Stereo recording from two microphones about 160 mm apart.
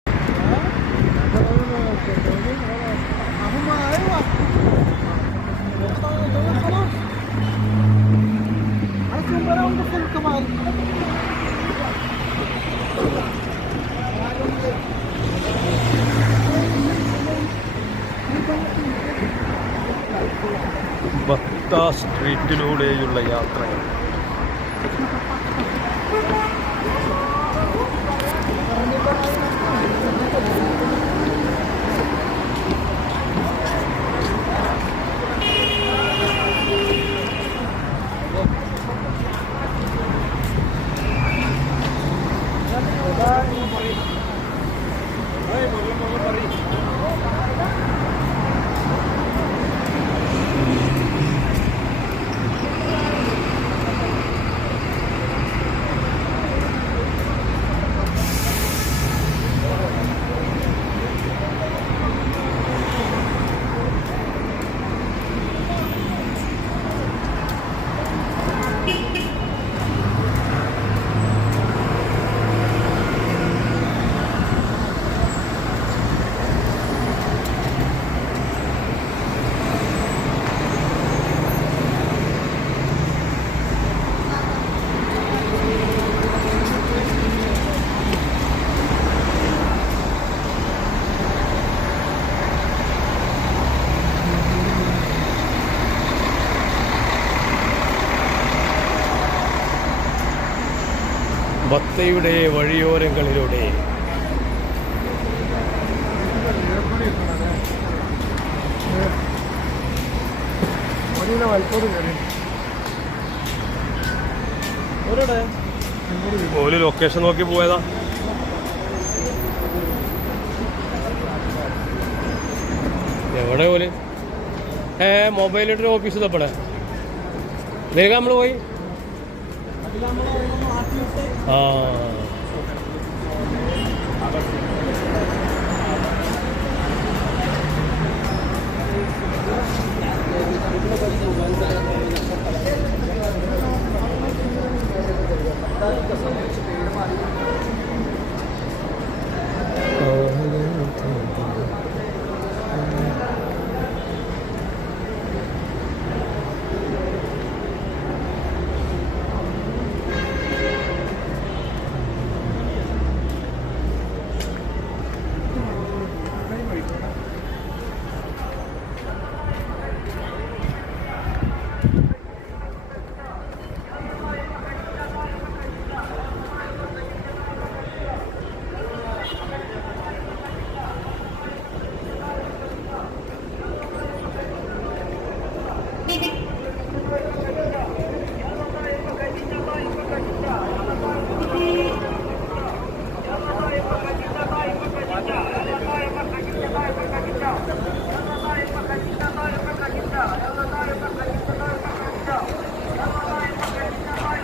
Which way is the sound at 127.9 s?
80° right.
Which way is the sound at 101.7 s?
65° right (ahead or behind).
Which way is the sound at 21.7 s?
40° right (ahead or behind).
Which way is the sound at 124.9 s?
70° right (ahead or behind).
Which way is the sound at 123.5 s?
90° right.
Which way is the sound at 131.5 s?
70° right (ahead or behind).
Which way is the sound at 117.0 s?
40° right (ahead or behind).